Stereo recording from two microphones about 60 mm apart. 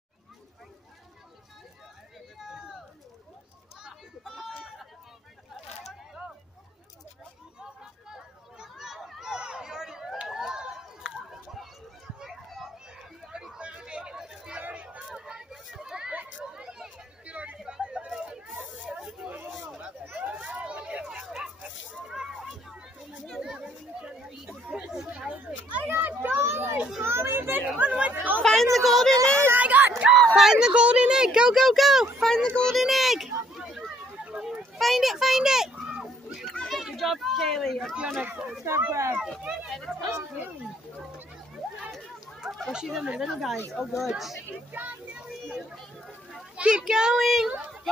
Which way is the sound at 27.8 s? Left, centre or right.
Right.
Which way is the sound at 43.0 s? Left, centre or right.
Centre.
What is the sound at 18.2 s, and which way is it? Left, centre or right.
Chatter, centre.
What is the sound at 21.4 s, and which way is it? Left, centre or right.
Dog, centre.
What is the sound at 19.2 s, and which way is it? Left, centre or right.
Chatter, right.